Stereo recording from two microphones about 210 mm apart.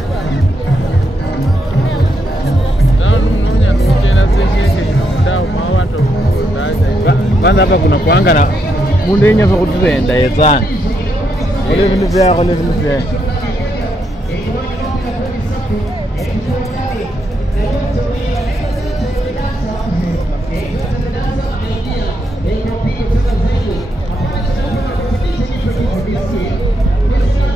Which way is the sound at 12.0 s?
15° left (ahead or behind).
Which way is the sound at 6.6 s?
55° left (ahead or behind).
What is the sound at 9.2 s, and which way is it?
Speech, 10° left (ahead or behind).